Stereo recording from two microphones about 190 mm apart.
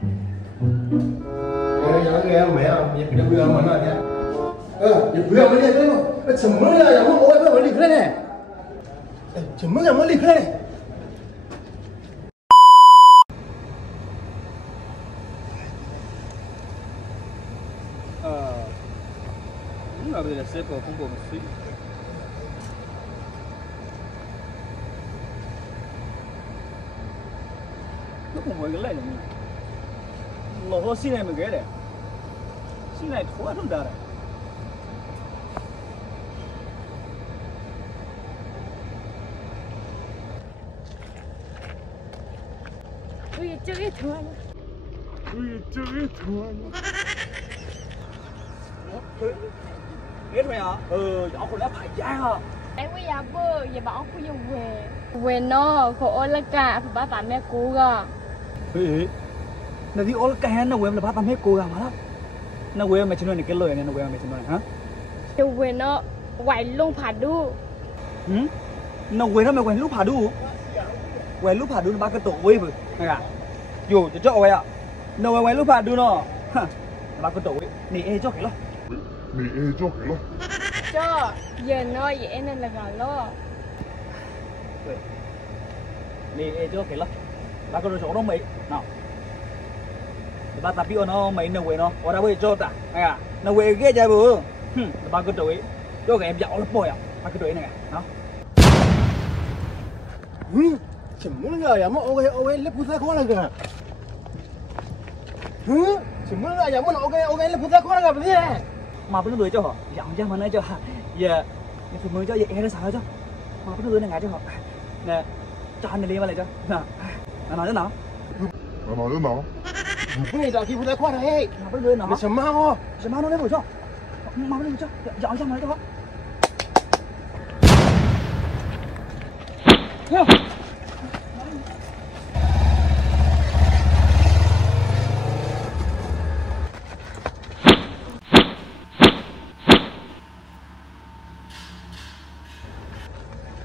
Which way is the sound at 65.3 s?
5° right (ahead or behind).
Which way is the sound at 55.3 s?
25° right (ahead or behind).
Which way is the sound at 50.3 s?
5° right (ahead or behind).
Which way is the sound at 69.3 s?
5° right (ahead or behind).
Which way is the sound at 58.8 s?
10° right (ahead or behind).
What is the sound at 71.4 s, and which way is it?
Speech, 15° right (ahead or behind).